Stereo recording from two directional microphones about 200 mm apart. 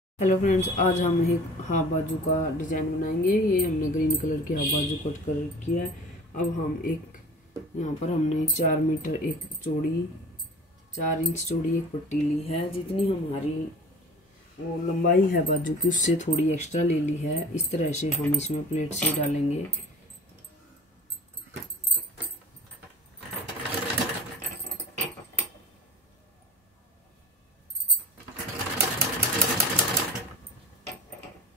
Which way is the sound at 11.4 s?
35° left (ahead or behind).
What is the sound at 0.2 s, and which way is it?
Speech, 35° left (ahead or behind).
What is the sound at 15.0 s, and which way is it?
Speech, 45° left (ahead or behind).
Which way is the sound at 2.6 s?
40° left (ahead or behind).